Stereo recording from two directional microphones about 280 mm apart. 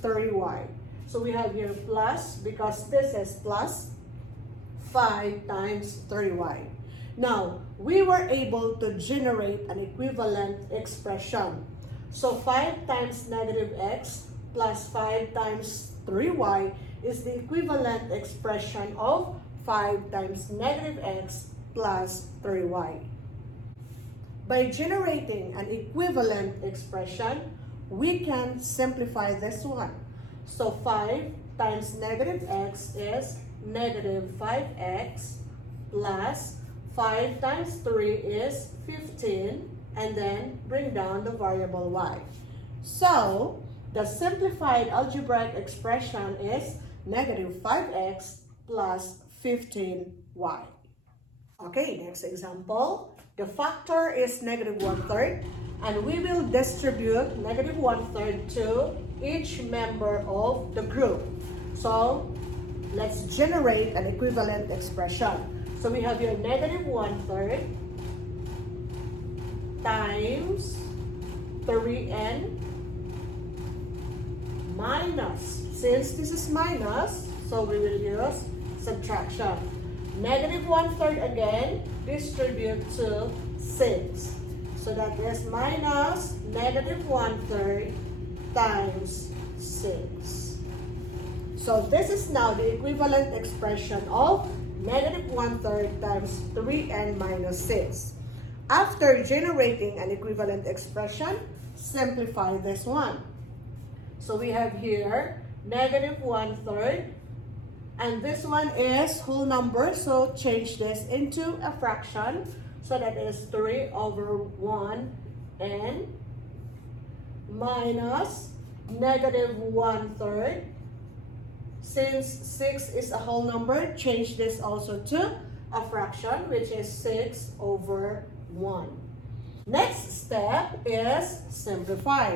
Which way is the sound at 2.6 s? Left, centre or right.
Centre.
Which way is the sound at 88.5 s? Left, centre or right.
Centre.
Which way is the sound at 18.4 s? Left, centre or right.
Centre.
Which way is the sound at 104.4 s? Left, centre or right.
Centre.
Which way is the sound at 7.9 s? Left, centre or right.
Centre.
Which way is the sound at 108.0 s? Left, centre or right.
Centre.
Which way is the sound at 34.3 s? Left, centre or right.
Centre.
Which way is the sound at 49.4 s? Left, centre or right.
Centre.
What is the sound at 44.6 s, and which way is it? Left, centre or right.
Speech, centre.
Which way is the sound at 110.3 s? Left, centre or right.
Centre.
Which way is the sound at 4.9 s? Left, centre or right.
Centre.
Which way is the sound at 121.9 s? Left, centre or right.
Centre.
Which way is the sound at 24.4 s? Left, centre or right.
Centre.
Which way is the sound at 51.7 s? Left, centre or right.
Centre.